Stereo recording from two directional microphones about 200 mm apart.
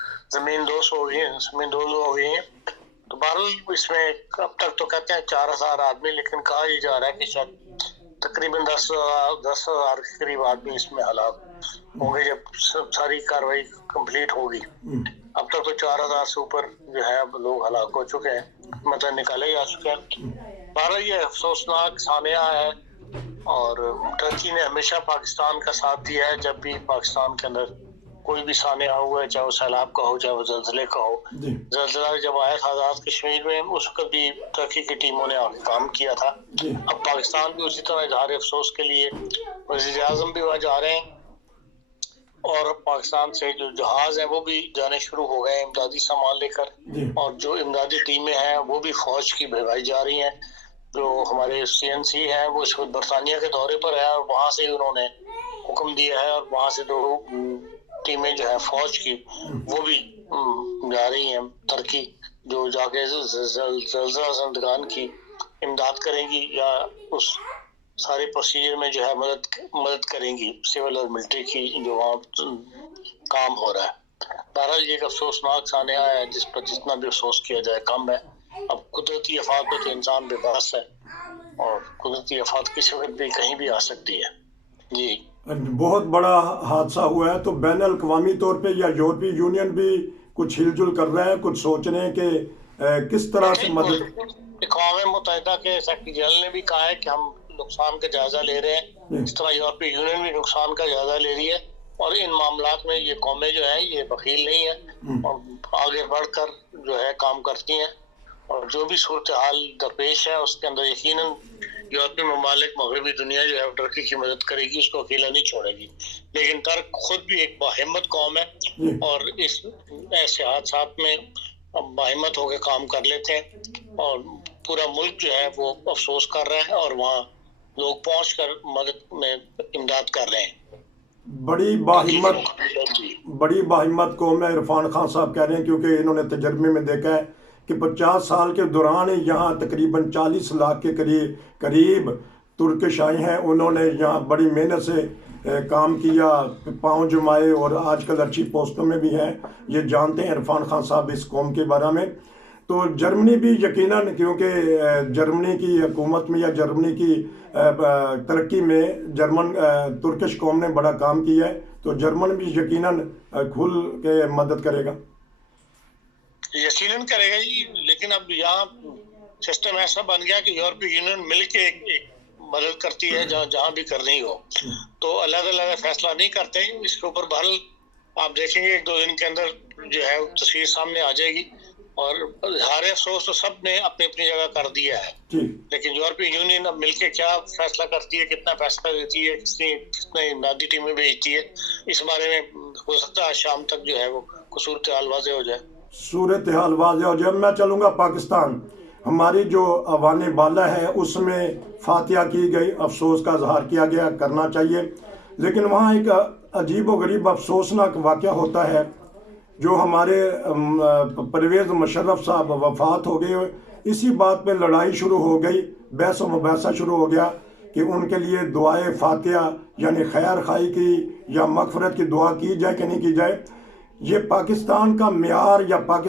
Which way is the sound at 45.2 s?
60° left (ahead or behind).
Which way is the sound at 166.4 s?
60° left (ahead or behind).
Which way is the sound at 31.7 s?
60° left (ahead or behind).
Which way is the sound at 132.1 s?
60° left (ahead or behind).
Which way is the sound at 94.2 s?
60° left (ahead or behind).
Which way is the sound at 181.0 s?
60° left (ahead or behind).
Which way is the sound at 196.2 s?
15° left (ahead or behind).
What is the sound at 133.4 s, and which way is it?
A man's voice, 10° left (ahead or behind).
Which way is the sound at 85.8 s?
15° left (ahead or behind).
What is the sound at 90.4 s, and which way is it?
Speech, 10° left (ahead or behind).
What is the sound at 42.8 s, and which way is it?
A man's voice, 60° left (ahead or behind).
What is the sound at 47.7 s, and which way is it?
Speech, 60° left (ahead or behind).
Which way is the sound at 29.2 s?
60° left (ahead or behind).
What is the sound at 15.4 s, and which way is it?
Speech, 60° left (ahead or behind).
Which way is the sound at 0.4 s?
60° left (ahead or behind).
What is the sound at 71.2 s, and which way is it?
Speech, 60° left (ahead or behind).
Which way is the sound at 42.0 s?
60° left (ahead or behind).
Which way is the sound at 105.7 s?
60° left (ahead or behind).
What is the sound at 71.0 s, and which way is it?
Speech, 35° left (ahead or behind).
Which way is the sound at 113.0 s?
60° left (ahead or behind).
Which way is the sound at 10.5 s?
60° left (ahead or behind).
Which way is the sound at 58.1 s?
60° left (ahead or behind).